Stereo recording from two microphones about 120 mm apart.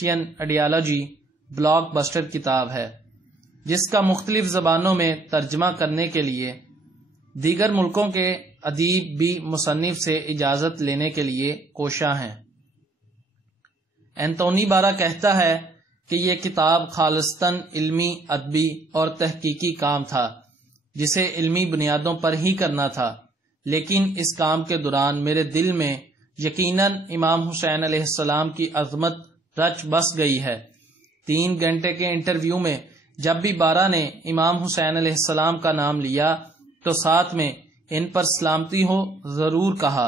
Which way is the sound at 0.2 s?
20° right (ahead or behind).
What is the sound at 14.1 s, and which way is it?
Speech, 20° right (ahead or behind).